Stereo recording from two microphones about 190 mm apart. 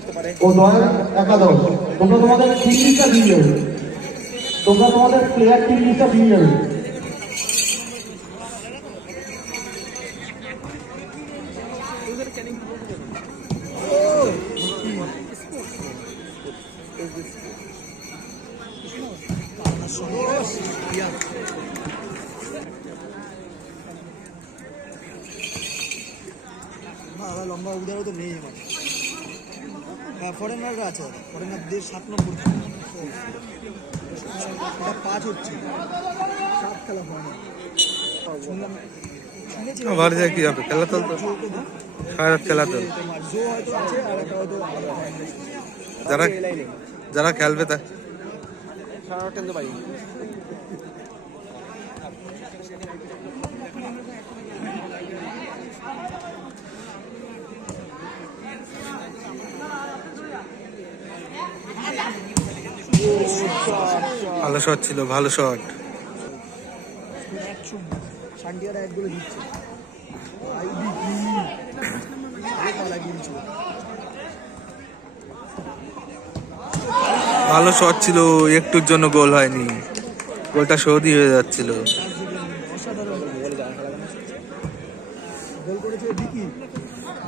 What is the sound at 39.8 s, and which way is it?
A man's voice, centre (ahead or behind).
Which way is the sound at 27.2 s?
35° left (ahead or behind).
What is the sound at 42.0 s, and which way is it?
A man's voice, 10° left (ahead or behind).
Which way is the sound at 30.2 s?
40° left (ahead or behind).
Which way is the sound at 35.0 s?
65° left (ahead or behind).